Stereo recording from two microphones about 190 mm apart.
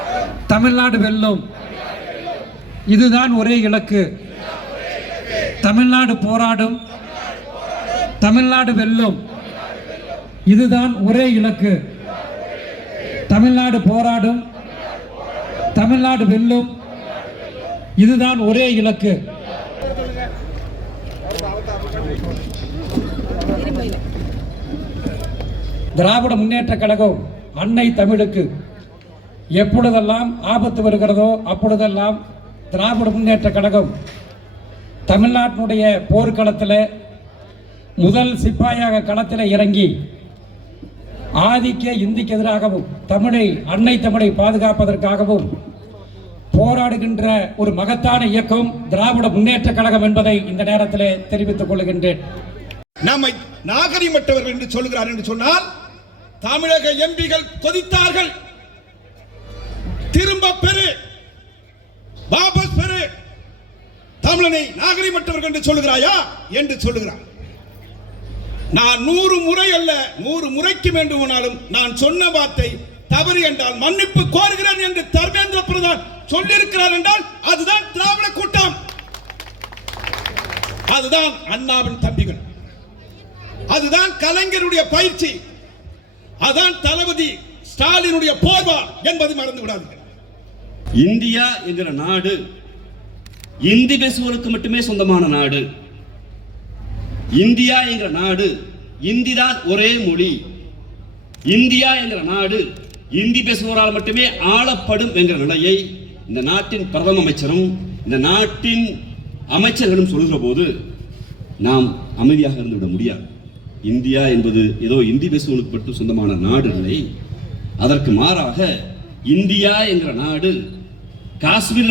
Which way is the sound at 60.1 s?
40° left (ahead or behind).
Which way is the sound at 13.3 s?
65° left (ahead or behind).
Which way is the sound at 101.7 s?
45° left (ahead or behind).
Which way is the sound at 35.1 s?
30° left (ahead or behind).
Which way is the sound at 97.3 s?
45° left (ahead or behind).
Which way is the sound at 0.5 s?
65° left (ahead or behind).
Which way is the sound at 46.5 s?
30° left (ahead or behind).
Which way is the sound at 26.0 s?
30° left (ahead or behind).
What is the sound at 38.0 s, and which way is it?
A man's voice, 30° left (ahead or behind).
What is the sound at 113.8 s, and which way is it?
A man's voice, 40° left (ahead or behind).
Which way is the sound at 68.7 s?
40° left (ahead or behind).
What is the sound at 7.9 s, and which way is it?
A man's voice, 55° left (ahead or behind).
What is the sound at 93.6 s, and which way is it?
A man's voice, 40° left (ahead or behind).